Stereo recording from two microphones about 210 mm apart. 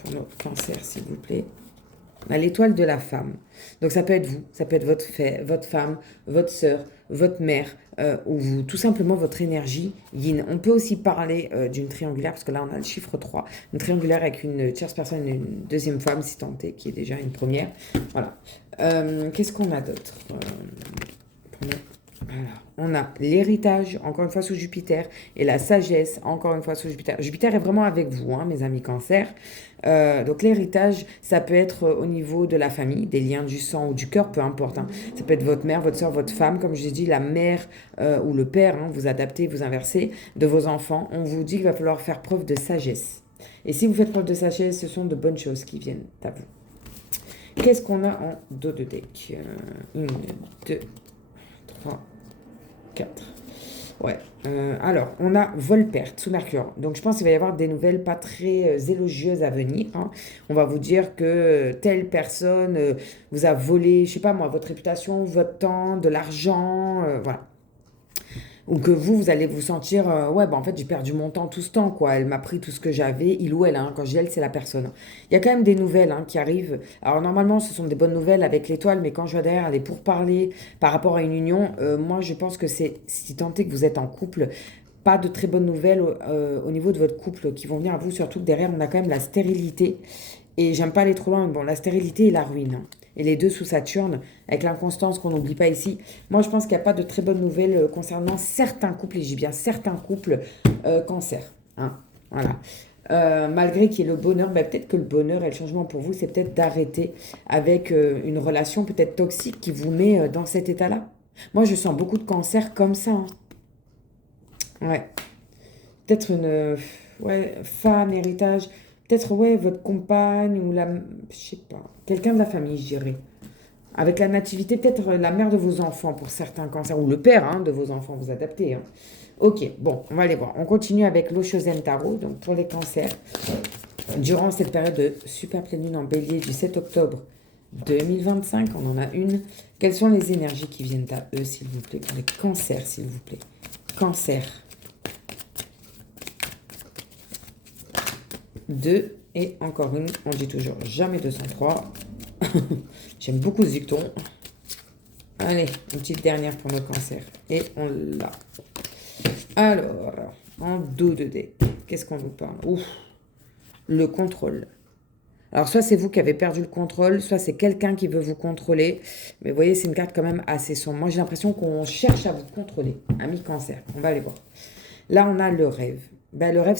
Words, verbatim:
pour notre cancer, s'il vous plaît. On a l'étoile de la femme. Donc, ça peut être vous, ça peut être votre, fait, votre femme, votre sœur, votre mère, euh, ou vous, tout simplement votre énergie yin. On peut aussi parler euh, d'une triangulaire, parce que là, on a le chiffre trois. Une triangulaire avec une tierce personne, une deuxième femme, si tant est, qui est déjà une première. Voilà. Euh, qu'est-ce qu'on a d'autre euh, Alors, on a l'héritage, encore une fois sous Jupiter, et la sagesse, encore une fois sous Jupiter. Jupiter est vraiment avec vous, hein, mes amis Cancer. Euh, donc l'héritage, ça peut être au niveau de la famille, des liens du sang ou du cœur, peu importe. Hein. Ça peut être votre mère, votre soeur, votre femme, comme je l'ai dit, la mère euh, ou le père, hein, vous adaptez, vous inversez, de vos enfants. On vous dit qu'il va falloir faire preuve de sagesse. Et si vous faites preuve de sagesse, ce sont de bonnes choses qui viennent à vous. Qu'est-ce qu'on a en dos de deck? Une, deux, trois, quatre. Ouais. Euh, alors, on a vol-perte sous Mercure. Donc, je pense qu'il va y avoir des nouvelles pas très euh, élogieuses à venir. Hein. On va vous dire que telle personne euh, vous a volé, je sais pas moi, votre réputation, votre temps, de l'argent, euh, voilà. Ou que vous, vous allez vous sentir, euh, ouais, bah en fait, j'ai perdu mon temps tout ce temps, quoi. Elle m'a pris tout ce que j'avais, il ou elle, hein. Quand je dis elle, c'est la personne. Il y a quand même des nouvelles hein, qui arrivent. Alors, normalement, ce sont des bonnes nouvelles avec l'étoile, mais quand je vois derrière les pourparlers par rapport à une union, euh, moi, je pense que c'est, si tant est que vous êtes en couple, pas de très bonnes nouvelles euh, au niveau de votre couple qui vont venir à vous, surtout que derrière, on a quand même la stérilité. Et j'aime pas aller trop loin, mais bon, la stérilité et la ruine. Hein. Et les deux sous Saturne, avec l'inconstance qu'on n'oublie pas ici. Moi, je pense qu'il n'y a pas de très bonnes nouvelles concernant certains couples, et j'ai bien certains couples euh, Cancer. Hein, voilà. Euh, malgré qu'il y ait le bonheur, ben, peut-être que le bonheur et le changement pour vous, c'est peut-être d'arrêter avec euh, une relation peut-être toxique qui vous met euh, dans cet état-là. Moi, je sens beaucoup de Cancer comme ça. Hein. Ouais. Peut-être une euh, ouais, femme, héritage... Peut-être, ouais, votre compagne ou la... Je sais pas. Quelqu'un de la famille, je dirais. Avec la nativité, peut-être la mère de vos enfants pour certains cancers. Ou le père hein, de vos enfants, vous adaptez. Hein. Ok, bon, on va aller voir. On continue avec l'Oshozen Tarot. Donc, pour les cancers, durant cette période de super pleine lune en bélier du sept octobre deux mille vingt-cinq, on en a une. Quelles sont les énergies qui viennent à eux, s'il vous plaît? Pour les cancers, s'il vous plaît. Cancer. deux et encore une, on dit toujours jamais deux cent trois. J'aime beaucoup Zucton. Allez, une petite dernière pour notre Cancer. Et on l'a. Alors, en dos de deck, qu'est-ce qu'on nous parle? Ouf, le contrôle. Alors, soit c'est vous qui avez perdu le contrôle, soit c'est quelqu'un qui veut vous contrôler. Mais vous voyez, c'est une carte quand même assez sombre. Moi, j'ai l'impression qu'on cherche à vous contrôler, ami Cancer. On va aller voir. Là, on a le rêve. Ben, le rêve,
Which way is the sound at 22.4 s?
55° left (ahead or behind).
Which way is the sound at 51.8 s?
50° left (ahead or behind).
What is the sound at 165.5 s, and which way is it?
Speech, 55° left (ahead or behind).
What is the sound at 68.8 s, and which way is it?
Speech, 50° left (ahead or behind).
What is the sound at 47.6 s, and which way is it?
Speech, 55° left (ahead or behind).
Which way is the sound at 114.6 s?
55° left (ahead or behind).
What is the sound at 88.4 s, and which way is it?
A woman's voice, 55° left (ahead or behind).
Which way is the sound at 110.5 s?
55° left (ahead or behind).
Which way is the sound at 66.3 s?
55° left (ahead or behind).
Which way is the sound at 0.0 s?
45° left (ahead or behind).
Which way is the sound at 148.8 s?
55° left (ahead or behind).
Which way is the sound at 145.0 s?
45° left (ahead or behind).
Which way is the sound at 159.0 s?
55° left (ahead or behind).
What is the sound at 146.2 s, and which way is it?
Typewriter, 45° left (ahead or behind).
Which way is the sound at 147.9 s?
35° left (ahead or behind).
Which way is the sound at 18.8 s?
55° left (ahead or behind).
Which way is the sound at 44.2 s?
55° left (ahead or behind).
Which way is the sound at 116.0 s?
55° left (ahead or behind).